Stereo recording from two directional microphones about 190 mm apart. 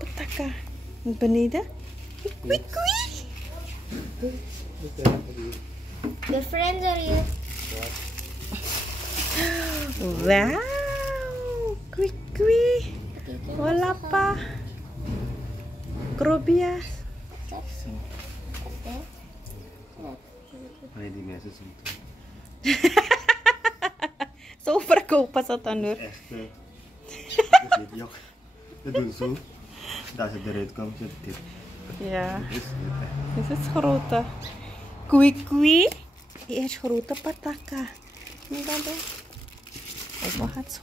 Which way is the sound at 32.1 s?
Centre (ahead or behind).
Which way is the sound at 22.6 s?
Centre (ahead or behind).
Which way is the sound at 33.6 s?
Centre (ahead or behind).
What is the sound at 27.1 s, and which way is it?
Laughter, 5° left (ahead or behind).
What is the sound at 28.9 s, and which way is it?
Speech, centre (ahead or behind).